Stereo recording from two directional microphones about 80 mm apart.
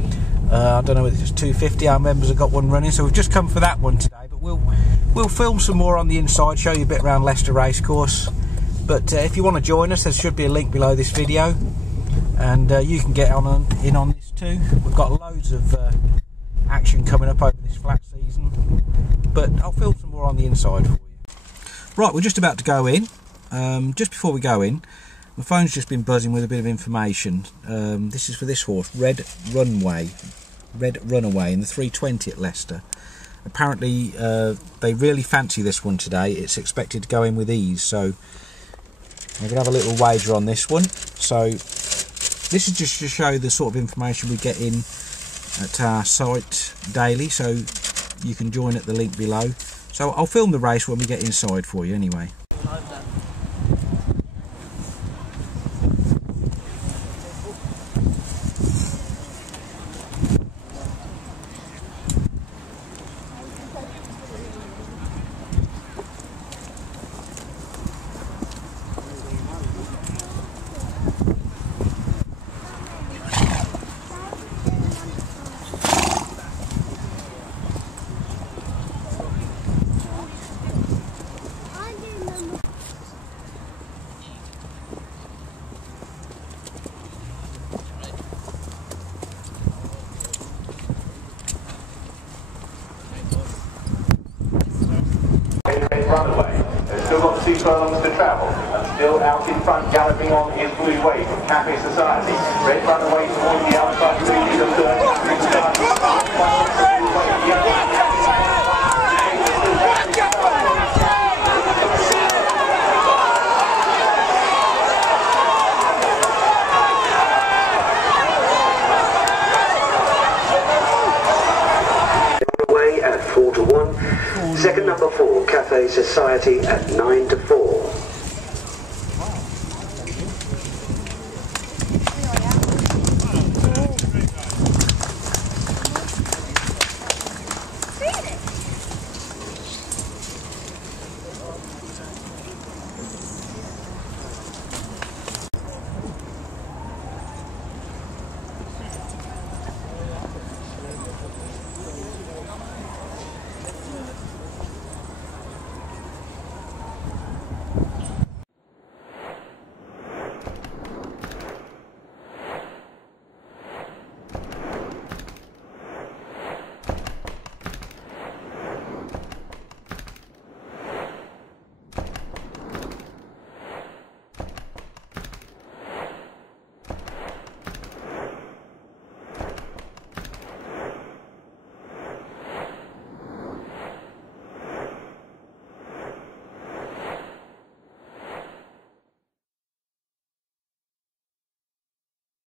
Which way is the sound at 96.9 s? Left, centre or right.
Centre.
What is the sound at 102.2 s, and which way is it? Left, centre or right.
Speech, centre.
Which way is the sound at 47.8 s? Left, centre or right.
Centre.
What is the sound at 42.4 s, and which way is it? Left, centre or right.
Speech, centre.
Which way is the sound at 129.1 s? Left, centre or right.
Centre.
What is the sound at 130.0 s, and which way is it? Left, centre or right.
Rain, centre.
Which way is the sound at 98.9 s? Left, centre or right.
Left.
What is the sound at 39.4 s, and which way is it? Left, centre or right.
Speech, centre.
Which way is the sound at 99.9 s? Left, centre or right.
Left.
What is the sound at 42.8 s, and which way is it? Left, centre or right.
Speech, centre.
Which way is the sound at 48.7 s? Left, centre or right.
Centre.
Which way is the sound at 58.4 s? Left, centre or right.
Centre.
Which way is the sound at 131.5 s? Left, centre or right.
Centre.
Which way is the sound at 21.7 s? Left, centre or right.
Centre.